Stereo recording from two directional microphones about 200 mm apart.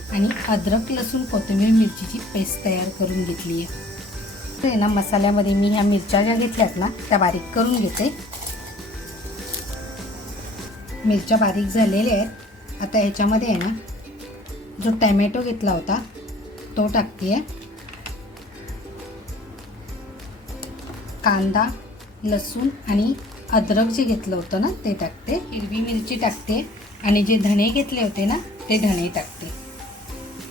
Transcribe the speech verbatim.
आणि अद्रक लसूण कोथिंबीर मिरचीची पेस्ट तयार करून घेतली आहे ना। मसाल्यामध्ये मी ह्या मिरच्या ज्या घेतल्यात ना त्या बारीक करून घेते। मिरच्या बारीक झालेल्या आहेत। आता ह्याच्यामध्ये आहे ना जो टोमॅटो घेतला होता तो टाकते आहे, कांदा लसूण आणि अद्रक जे घेतलं होतं ना ते टाकते, हिरवी मिरची टाकते आणि जे धणे घेतले होते ना ते धणे टाकते।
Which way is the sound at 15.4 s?
35° left (ahead or behind).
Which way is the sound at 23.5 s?
45° left (ahead or behind).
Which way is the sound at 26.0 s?
45° left (ahead or behind).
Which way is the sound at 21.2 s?
45° left (ahead or behind).